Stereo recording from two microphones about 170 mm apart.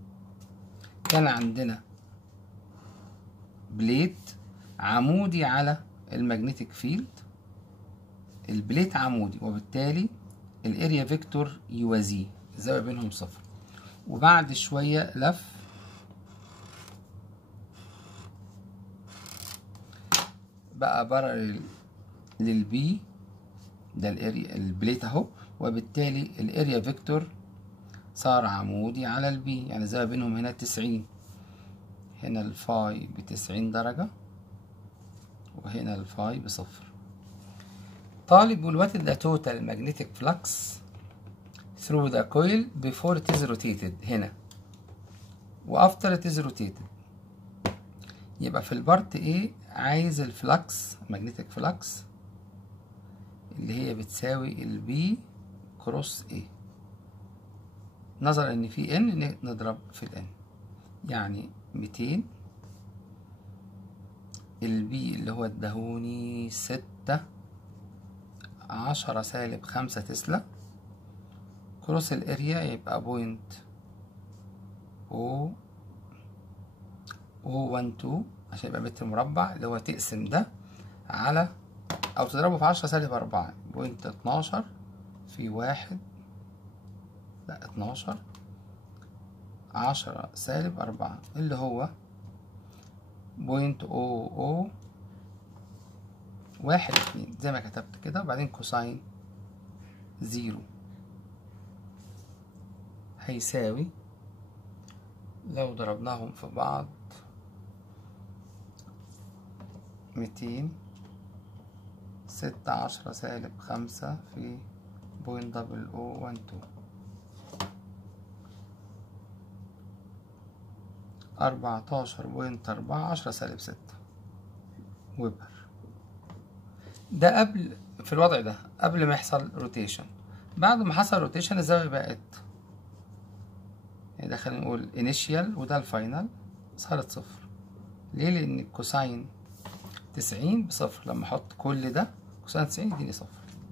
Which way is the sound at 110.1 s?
15° left (ahead or behind).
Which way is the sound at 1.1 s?
30° left (ahead or behind).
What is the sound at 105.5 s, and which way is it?
A man's voice, 50° left (ahead or behind).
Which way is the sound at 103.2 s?
35° left (ahead or behind).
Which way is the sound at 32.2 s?
30° left (ahead or behind).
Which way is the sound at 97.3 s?
25° left (ahead or behind).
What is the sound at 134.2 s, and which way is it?
A man's voice, 30° left (ahead or behind).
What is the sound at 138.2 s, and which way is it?
A man's voice, 30° left (ahead or behind).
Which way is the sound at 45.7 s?
35° left (ahead or behind).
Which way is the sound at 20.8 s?
30° left (ahead or behind).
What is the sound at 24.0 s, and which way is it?
Speech, 30° left (ahead or behind).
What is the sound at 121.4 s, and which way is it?
Speech, 25° left (ahead or behind).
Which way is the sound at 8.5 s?
35° left (ahead or behind).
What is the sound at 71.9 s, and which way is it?
Speech, 30° left (ahead or behind).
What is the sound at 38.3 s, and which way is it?
Speech, 35° left (ahead or behind).